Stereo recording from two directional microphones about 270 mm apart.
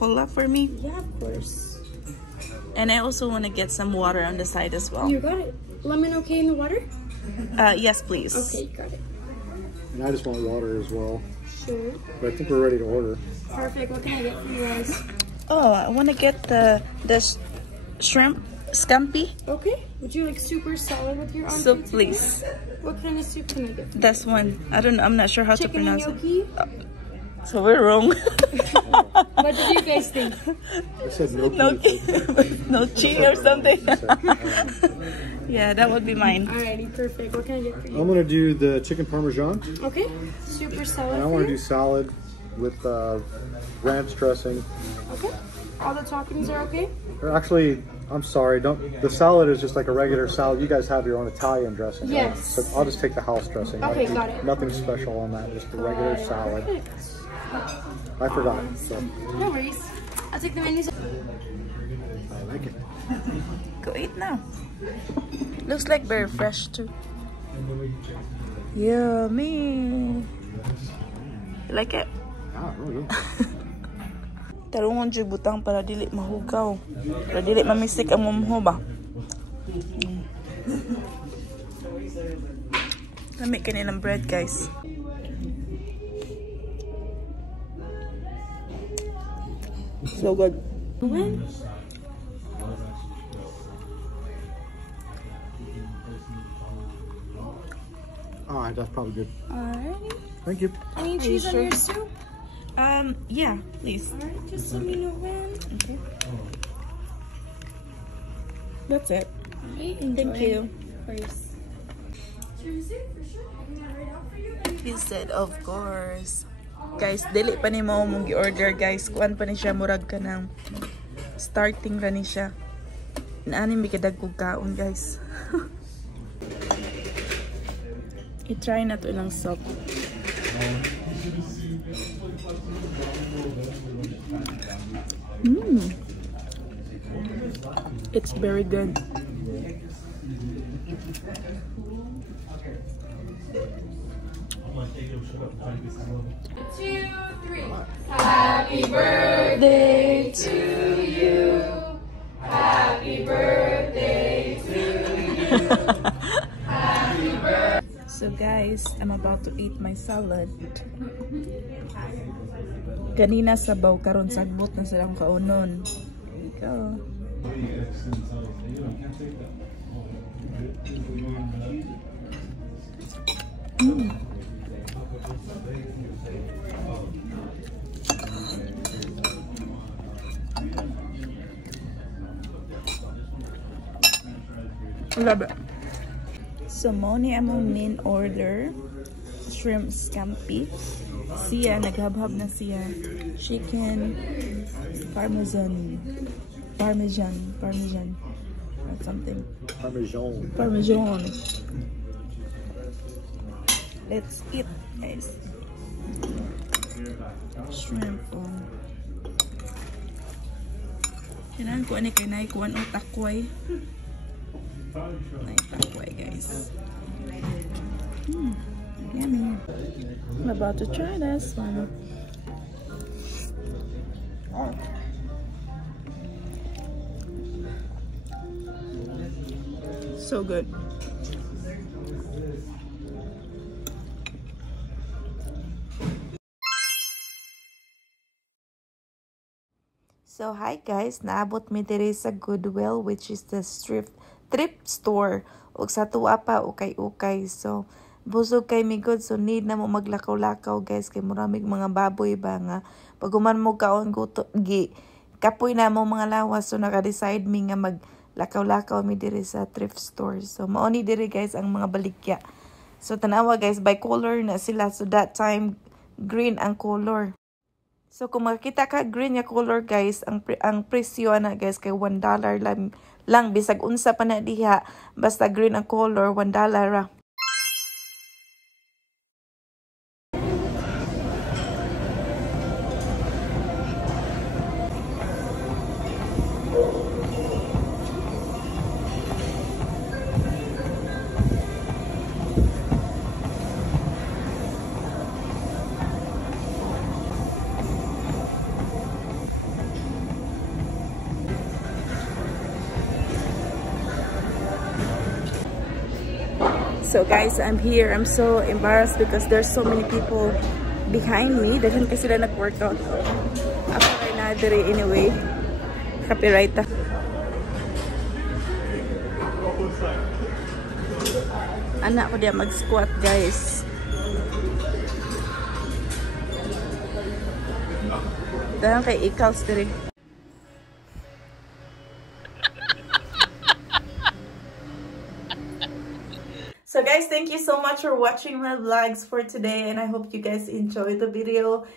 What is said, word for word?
pull up for me? Yeah, of course. And I also want to get some water on the side as well. You got it. Lemon okay in the water? Uh, yes, please. Okay, got it. And I just want water as well. Sure. But I think we're ready to order. Perfect. What can I get for you guys? Oh, I want to get the this shrimp scampi. Okay. Would you like super solid with your entree? Soup, please. What kind of soup can I get for you? This one. I don't know. I'm not sure how Chicken to pronounce it. Uh, so we're wrong. What did you guys think? I said gnocchi. Gnocchi or something. Yeah, that would be mine. Alrighty, perfect. What can I get for you? I'm gonna do the chicken parmesan. Okay, super salad. And I want to do salad with uh, ranch dressing. Okay. All the toppings are okay? Or actually, I'm sorry. Don't. The salad is just like a regular salad. You guys have your own Italian dressing. Yes. Right? So I'll just take the house dressing. Okay, got it. Nothing special on that. Just the regular right. salad. Perfect. I forgot. So. No worries. I'll take the menus. I like it. Go eat now. Looks like very fresh too. Yummy. You like it? Ah, really good. Tarungon jud butang para dili mahugaw. Para dili mamisik ang mumho ba. Lami kanilang bread, guys. So good. Mm-hmm. Alright, that's probably good. Alright. Thank you. Any cheese on your soup? Um, yeah, please. Alright, just let me know when. Okay. That's it. Okay, thank you. Of course. He said, of course. Guys, dili pa ni mo mong gi-order, guys. Kuan pa ni siya, murag ka ng starting ra ni siya. Naani mi kadag kog kaon, guys. I-try na to ilang soup. Mmm. It's very good. Two, three. Happy birthday to you. Happy birthday to you. Happy birthday. So guys, I'm about to eat my salad. Kanina sabaw, karon sagbot na silang kaunon. Ikaw. Mm. Love it. So, mo ni among main order. shrimp scampi. Siya, naghabhab na siya. Chicken, parmesan, parmesan, parmesan, or something. Parmesan. Parmesan. Let's eat, guys. Shrimp. Oh. Kailangan ko ani kay nay kuan o takway. Nay takway, guys. Hmm, yummy. I'm about to try this one. So good. So hi guys, naabot mi diri sa Goodwill, which is the thrift thrift store. Ug sa tuwa pa ukay-ukay. So busog kay mi good, so need na mo maglakaw-lakaw guys kay muramig mga baboy ba nga pag human mo kaon guto gi kapoy na mo mga lawas, so naka-decide mi nga maglakaw-lakaw mi diri sa thrift store. So mao ni diri guys ang mga balikya. So tanawa guys, by color na sila, so that time green ang color. So kung makita ka green nga color guys, ang pre ang presyo na guys kay one dollar lang, lang bisag unsa pa na diha, basta green ang color, one dollar ra. So guys, I'm here. I'm so embarrassed because there's so many people behind me. Dahil kasi sila nag-workout. Ako kay nadiri anyway. Copyright. Anak ko diya mag-squat guys. Dahil kay Ikals diri. So guys, thank you so much for watching my vlogs for today, and I hope you guys enjoyed the video.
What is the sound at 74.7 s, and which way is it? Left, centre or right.
Speech, centre.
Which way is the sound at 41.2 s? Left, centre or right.
Centre.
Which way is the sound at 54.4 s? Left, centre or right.
Centre.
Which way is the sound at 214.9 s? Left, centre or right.
Centre.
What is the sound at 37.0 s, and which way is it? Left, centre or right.
Speech, centre.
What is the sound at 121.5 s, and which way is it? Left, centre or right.
Speech, centre.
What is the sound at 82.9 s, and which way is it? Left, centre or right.
Speech, centre.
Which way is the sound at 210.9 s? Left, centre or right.
Centre.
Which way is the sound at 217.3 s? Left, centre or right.
Centre.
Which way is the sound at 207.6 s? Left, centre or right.
Centre.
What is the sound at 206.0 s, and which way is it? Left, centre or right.
Cutlery, centre.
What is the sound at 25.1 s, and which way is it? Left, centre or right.
Speech, left.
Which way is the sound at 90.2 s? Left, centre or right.
Centre.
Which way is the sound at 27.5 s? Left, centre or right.
Left.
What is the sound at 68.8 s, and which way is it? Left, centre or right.
Speech, centre.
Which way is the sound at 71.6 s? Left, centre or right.
Centre.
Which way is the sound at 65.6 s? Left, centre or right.
Centre.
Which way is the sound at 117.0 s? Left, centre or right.
Centre.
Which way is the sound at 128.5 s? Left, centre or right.
Centre.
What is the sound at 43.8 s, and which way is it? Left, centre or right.
A man's voice, centre.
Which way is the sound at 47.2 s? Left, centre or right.
Centre.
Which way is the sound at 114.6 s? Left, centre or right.
Centre.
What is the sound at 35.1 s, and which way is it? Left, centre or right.
Speech, left.